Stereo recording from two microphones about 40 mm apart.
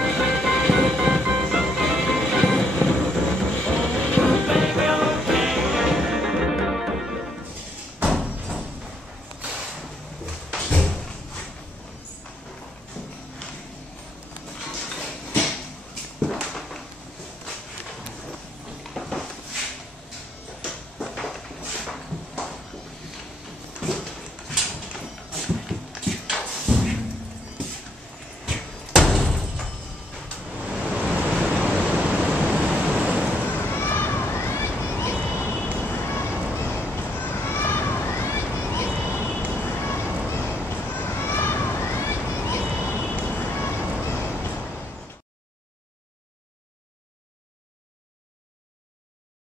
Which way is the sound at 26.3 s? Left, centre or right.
Centre.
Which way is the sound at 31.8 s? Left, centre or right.
Right.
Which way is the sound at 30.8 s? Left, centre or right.
Right.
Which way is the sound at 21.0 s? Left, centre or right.
Centre.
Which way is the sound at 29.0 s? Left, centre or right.
Centre.